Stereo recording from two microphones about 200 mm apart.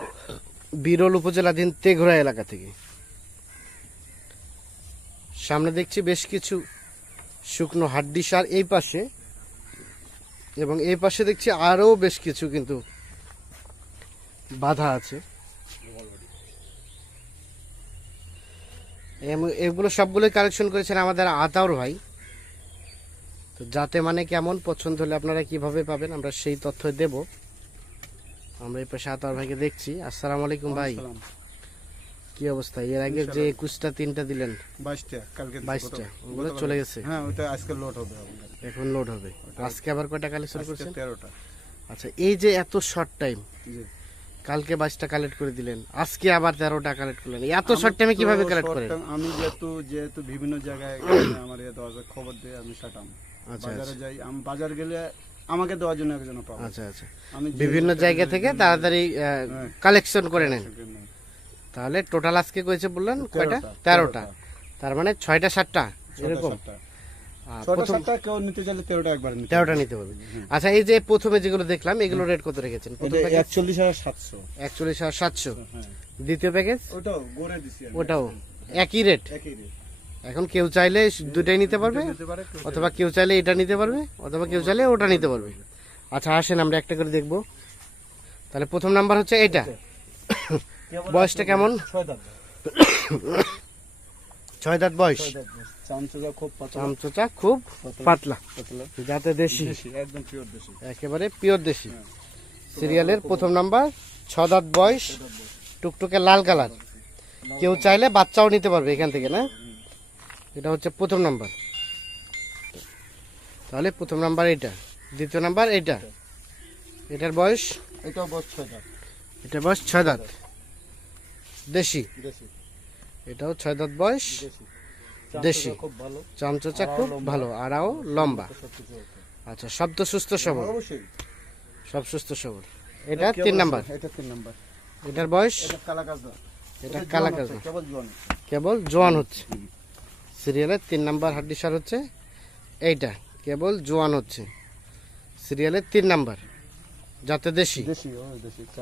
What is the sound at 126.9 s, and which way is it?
Speech, 10° right (ahead or behind).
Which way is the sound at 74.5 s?
5° right (ahead or behind).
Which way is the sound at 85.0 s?
Centre (ahead or behind).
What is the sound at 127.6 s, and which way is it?
Speech, centre (ahead or behind).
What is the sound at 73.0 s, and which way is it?
Speech, 35° right (ahead or behind).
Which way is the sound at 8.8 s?
10° left (ahead or behind).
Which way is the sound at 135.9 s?
15° right (ahead or behind).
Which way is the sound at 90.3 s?
5° left (ahead or behind).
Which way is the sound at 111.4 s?
25° right (ahead or behind).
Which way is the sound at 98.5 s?
Centre (ahead or behind).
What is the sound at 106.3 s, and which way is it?
Speech, 5° right (ahead or behind).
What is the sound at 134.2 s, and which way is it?
Speech, 15° left (ahead or behind).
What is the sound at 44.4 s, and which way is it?
Speech, centre (ahead or behind).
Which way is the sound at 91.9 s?
15° right (ahead or behind).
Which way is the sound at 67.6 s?
20° right (ahead or behind).